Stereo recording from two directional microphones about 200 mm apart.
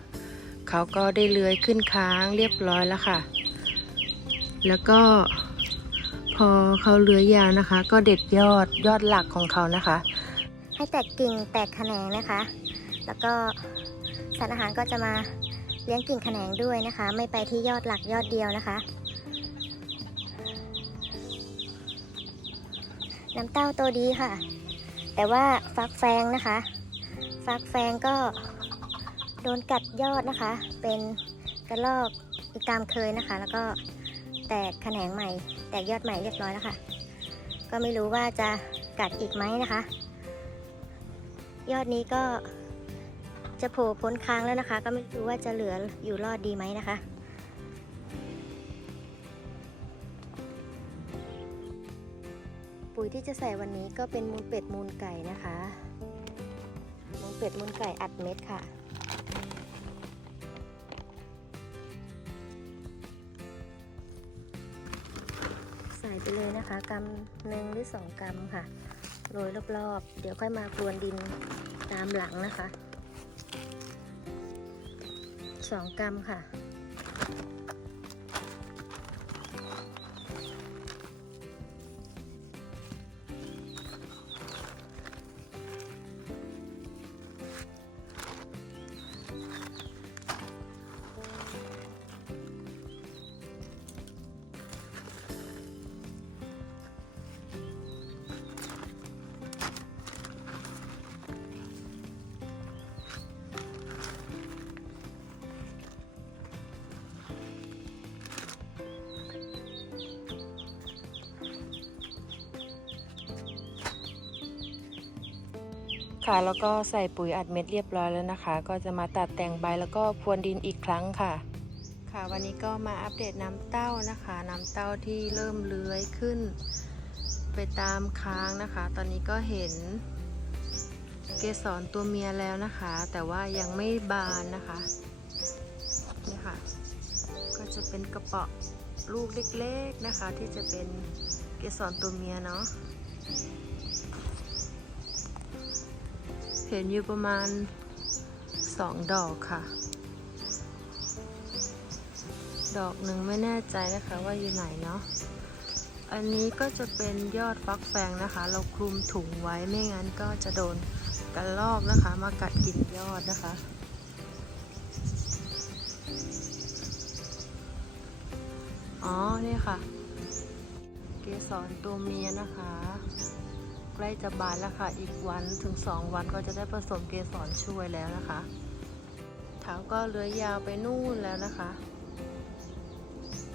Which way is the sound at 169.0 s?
5° right (ahead or behind).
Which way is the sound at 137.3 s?
5° right (ahead or behind).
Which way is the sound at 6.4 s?
90° left.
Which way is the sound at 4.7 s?
85° left.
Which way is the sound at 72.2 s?
20° left (ahead or behind).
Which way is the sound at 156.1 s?
5° right (ahead or behind).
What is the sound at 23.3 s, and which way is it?
Speech, 5° right (ahead or behind).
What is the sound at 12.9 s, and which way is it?
Chirp, 5° right (ahead or behind).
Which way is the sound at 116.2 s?
5° right (ahead or behind).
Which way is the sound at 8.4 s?
5° right (ahead or behind).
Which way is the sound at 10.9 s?
10° right (ahead or behind).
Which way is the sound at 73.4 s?
Centre (ahead or behind).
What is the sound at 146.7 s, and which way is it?
Speech, 5° right (ahead or behind).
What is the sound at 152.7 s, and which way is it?
Speech, 5° right (ahead or behind).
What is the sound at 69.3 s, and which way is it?
Speech, centre (ahead or behind).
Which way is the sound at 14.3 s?
5° right (ahead or behind).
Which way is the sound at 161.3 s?
10° right (ahead or behind).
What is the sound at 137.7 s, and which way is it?
Speech, 10° right (ahead or behind).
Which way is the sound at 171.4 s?
5° right (ahead or behind).